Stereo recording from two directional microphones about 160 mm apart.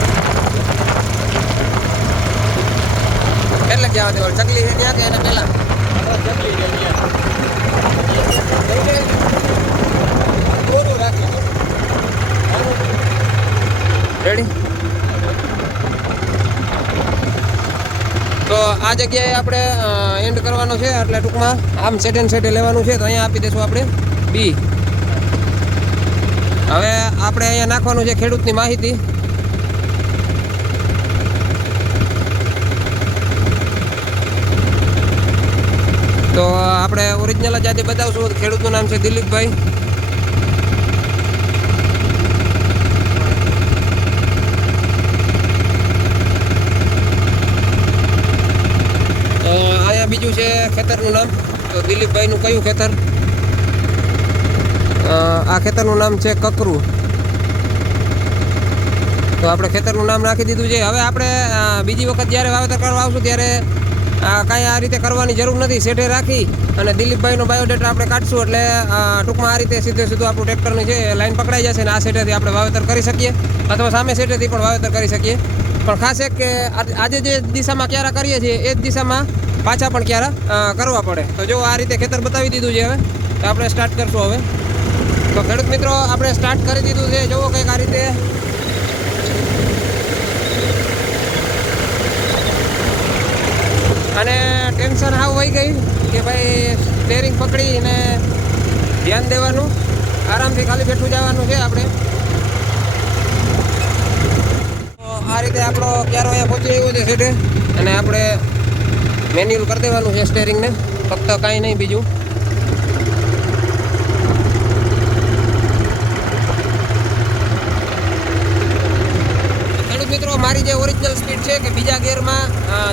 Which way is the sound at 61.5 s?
Centre (ahead or behind).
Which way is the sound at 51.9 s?
50° right (ahead or behind).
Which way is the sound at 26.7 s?
Centre (ahead or behind).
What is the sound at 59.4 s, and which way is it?
Speech, 25° left (ahead or behind).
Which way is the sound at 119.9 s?
Centre (ahead or behind).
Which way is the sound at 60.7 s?
Centre (ahead or behind).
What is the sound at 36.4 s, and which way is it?
Speech, centre (ahead or behind).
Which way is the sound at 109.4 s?
5° left (ahead or behind).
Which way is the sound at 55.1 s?
20° left (ahead or behind).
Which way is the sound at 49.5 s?
50° right (ahead or behind).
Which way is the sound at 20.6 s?
Centre (ahead or behind).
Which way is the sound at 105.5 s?
10° right (ahead or behind).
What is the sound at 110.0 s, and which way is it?
Speech, 25° left (ahead or behind).